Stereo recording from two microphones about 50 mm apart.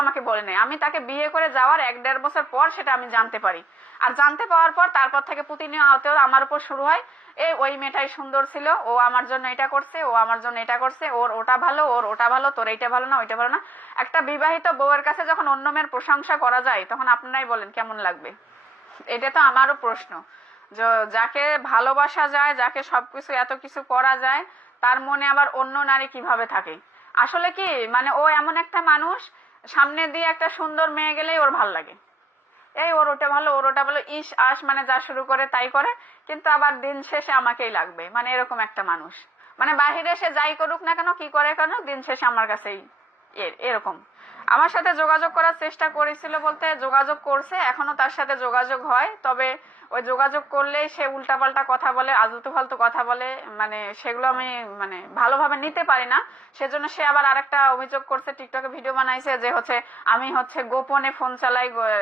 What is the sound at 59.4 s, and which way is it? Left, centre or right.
A woman's voice, left.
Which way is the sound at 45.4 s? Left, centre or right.
Left.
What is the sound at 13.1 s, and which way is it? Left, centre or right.
Speech, left.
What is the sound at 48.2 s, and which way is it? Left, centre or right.
Speech, left.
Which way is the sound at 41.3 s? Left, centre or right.
Left.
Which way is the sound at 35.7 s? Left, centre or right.
Left.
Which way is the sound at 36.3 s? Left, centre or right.
Left.